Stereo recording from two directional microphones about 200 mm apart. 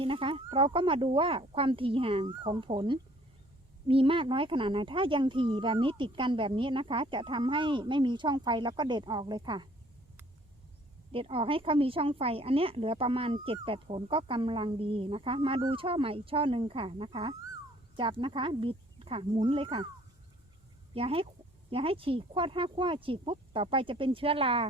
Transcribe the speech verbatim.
นี่นะคะเราก็มาดูว่าความถี่ห่างของผลมีมากน้อยขนาดไหนถ้ายังถี่แบบนี้ติดกันแบบนี้นะคะจะทำให้ไม่มีช่องไฟแล้วก็เด็ดออกเลยค่ะเด็ดออกให้เขามีช่องไฟอันเนี้ยเหลือประมาณ เจ็ดแปด ผลก็กำลังดีนะคะมาดูช่อใหม่อีกช่อหนึ่งค่ะนะคะจับนะคะบิดค่ะหมุนเลยค่ะอย่าให้อย่าให้ฉีกขั้วถ้าขั้วฉีกปุ๊บต่อไปจะเป็นเชื้อรา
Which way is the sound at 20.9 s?
30° right (ahead or behind).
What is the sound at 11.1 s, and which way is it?
Speech, 25° right (ahead or behind).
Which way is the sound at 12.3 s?
30° right (ahead or behind).